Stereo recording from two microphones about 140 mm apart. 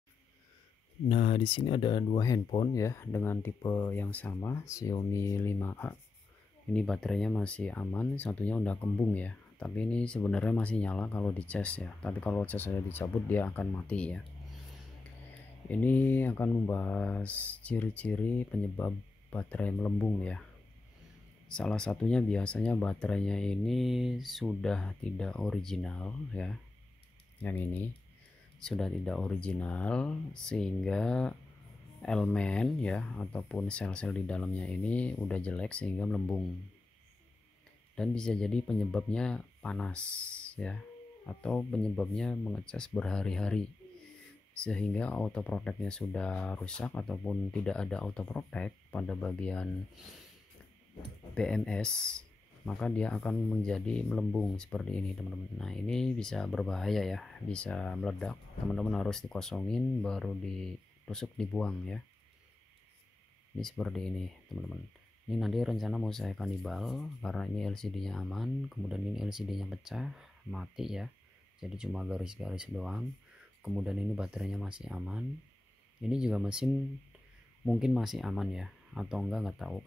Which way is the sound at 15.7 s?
10° left (ahead or behind).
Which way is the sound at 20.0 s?
10° left (ahead or behind).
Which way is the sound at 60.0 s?
5° left (ahead or behind).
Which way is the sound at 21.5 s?
5° left (ahead or behind).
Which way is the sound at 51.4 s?
5° left (ahead or behind).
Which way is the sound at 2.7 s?
20° left (ahead or behind).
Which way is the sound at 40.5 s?
5° left (ahead or behind).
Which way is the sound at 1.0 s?
45° left (ahead or behind).